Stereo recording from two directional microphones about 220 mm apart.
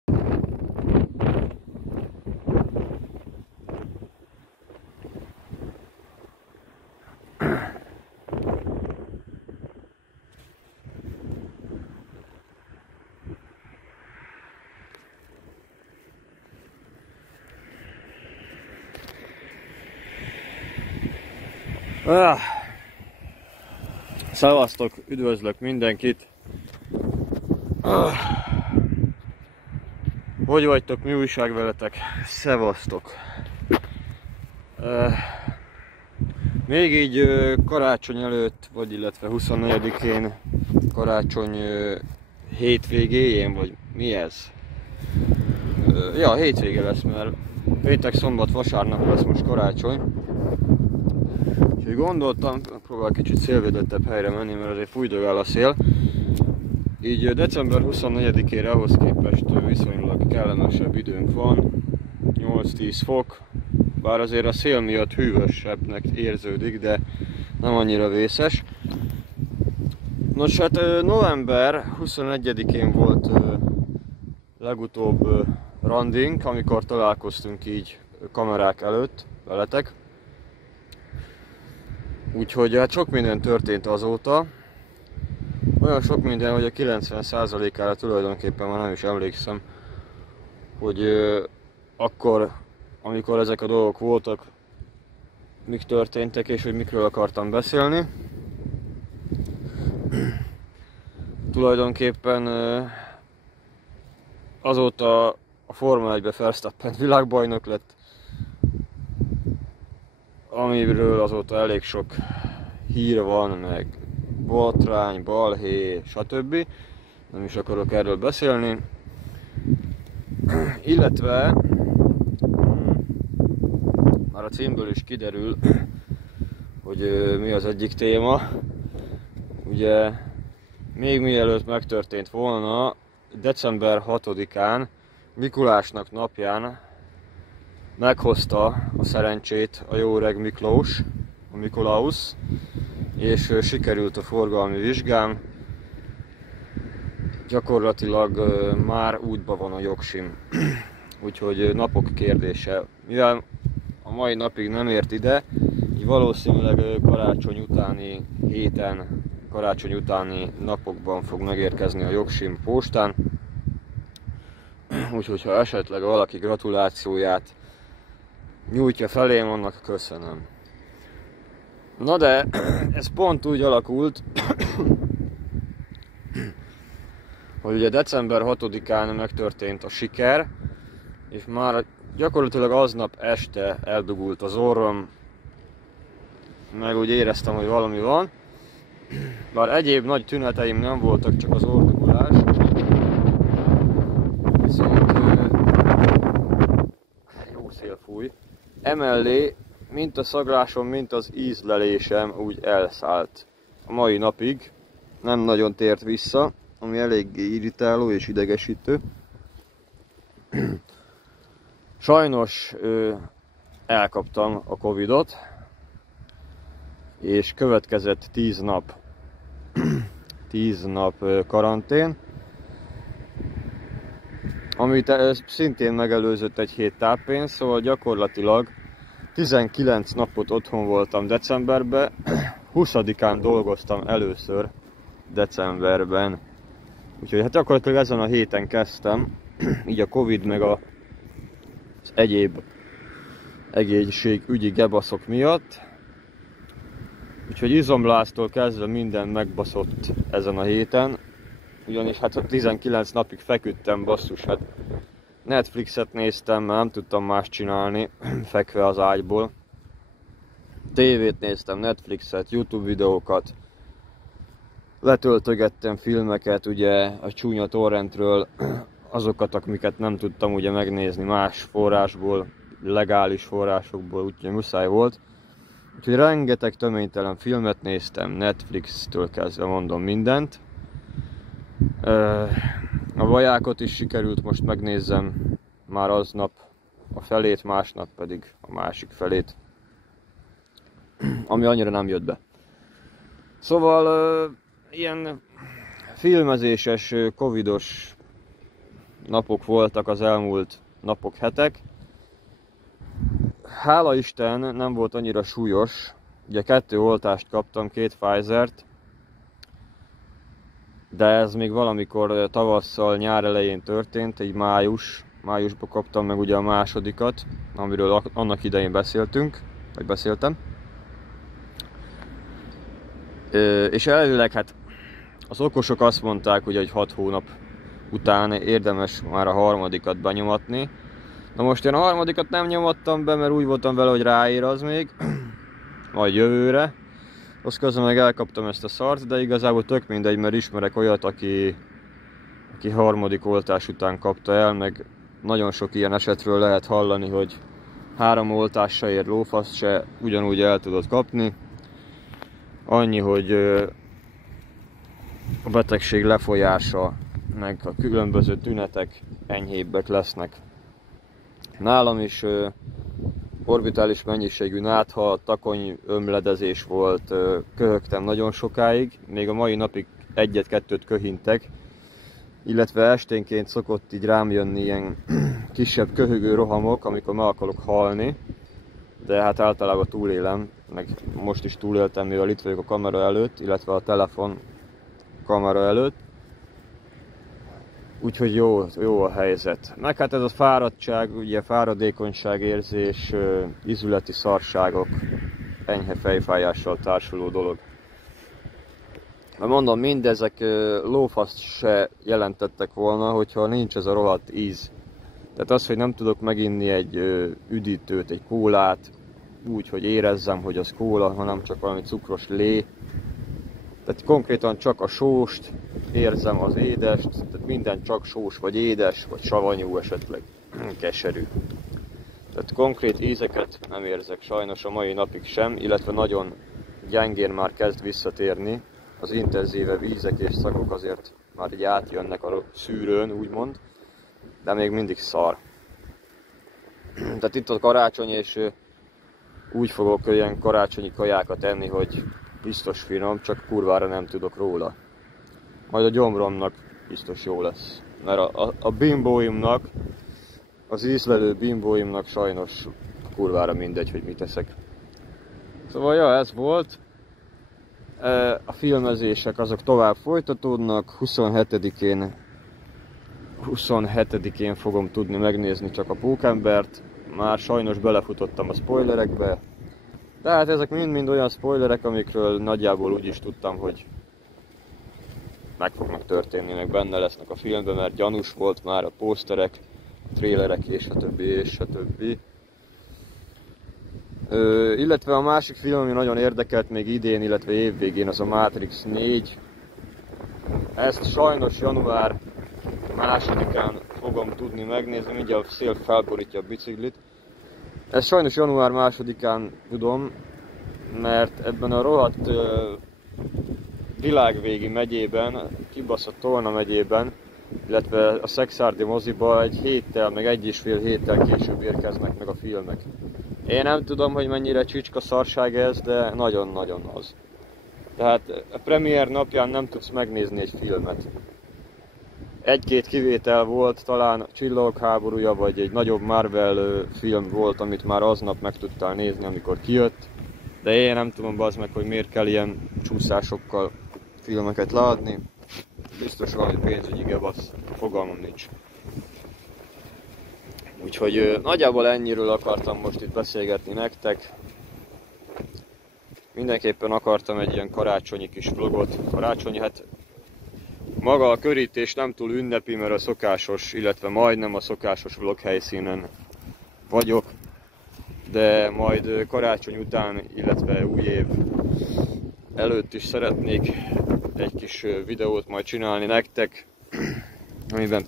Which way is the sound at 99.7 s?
20° right (ahead or behind).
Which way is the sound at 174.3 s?
30° right (ahead or behind).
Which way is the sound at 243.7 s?
15° right (ahead or behind).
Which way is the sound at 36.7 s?
20° right (ahead or behind).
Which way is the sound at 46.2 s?
15° right (ahead or behind).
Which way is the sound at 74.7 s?
25° right (ahead or behind).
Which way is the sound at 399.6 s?
10° right (ahead or behind).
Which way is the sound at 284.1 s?
20° right (ahead or behind).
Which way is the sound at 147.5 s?
15° right (ahead or behind).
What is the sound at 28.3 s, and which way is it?
Sigh, 15° right (ahead or behind).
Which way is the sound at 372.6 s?
20° right (ahead or behind).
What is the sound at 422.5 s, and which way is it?
Speech, 20° right (ahead or behind).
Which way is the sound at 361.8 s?
15° right (ahead or behind).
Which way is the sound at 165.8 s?
10° right (ahead or behind).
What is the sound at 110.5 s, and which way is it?
Speech, 15° right (ahead or behind).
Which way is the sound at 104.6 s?
10° right (ahead or behind).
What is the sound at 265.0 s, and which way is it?
Speech, 15° right (ahead or behind).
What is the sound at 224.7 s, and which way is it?
Speech, 20° right (ahead or behind).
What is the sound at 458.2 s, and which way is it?
Speech, 10° right (ahead or behind).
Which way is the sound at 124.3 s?
15° right (ahead or behind).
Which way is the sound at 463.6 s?
10° right (ahead or behind).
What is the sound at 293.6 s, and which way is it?
Speech, 15° right (ahead or behind).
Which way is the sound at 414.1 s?
10° right (ahead or behind).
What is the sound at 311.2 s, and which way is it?
Speech, 15° right (ahead or behind).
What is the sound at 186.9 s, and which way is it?
Speech, 15° right (ahead or behind).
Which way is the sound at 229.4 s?
15° right (ahead or behind).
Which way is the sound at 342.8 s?
15° right (ahead or behind).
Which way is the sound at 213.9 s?
15° right (ahead or behind).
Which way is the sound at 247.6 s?
10° right (ahead or behind).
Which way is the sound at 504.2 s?
25° right (ahead or behind).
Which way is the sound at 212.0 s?
15° right (ahead or behind).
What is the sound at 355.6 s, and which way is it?
Speech, 5° right (ahead or behind).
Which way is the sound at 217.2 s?
15° right (ahead or behind).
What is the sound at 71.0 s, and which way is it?
Speech, 15° right (ahead or behind).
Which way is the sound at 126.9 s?
15° right (ahead or behind).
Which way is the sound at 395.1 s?
65° right (ahead or behind).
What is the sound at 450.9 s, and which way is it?
Speech, 20° right (ahead or behind).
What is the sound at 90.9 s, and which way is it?
Speech, 5° right (ahead or behind).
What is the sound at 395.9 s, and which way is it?
Speech, 15° right (ahead or behind).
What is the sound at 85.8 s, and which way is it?
Speech, 15° right (ahead or behind).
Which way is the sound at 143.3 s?
15° right (ahead or behind).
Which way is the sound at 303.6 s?
15° right (ahead or behind).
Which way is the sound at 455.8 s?
5° right (ahead or behind).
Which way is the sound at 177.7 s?
15° right (ahead or behind).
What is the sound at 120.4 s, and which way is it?
Speech, 15° right (ahead or behind).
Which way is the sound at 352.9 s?
10° right (ahead or behind).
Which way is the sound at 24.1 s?
15° right (ahead or behind).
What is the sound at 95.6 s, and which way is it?
Speech, 25° right (ahead or behind).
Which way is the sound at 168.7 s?
15° right (ahead or behind).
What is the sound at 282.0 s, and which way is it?
Speech, 10° right (ahead or behind).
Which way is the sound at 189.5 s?
15° right (ahead or behind).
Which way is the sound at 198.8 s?
15° right (ahead or behind).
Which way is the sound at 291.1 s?
20° right (ahead or behind).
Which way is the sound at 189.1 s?
15° right (ahead or behind).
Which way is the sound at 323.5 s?
15° right (ahead or behind).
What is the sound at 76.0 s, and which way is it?
Speech, 15° right (ahead or behind).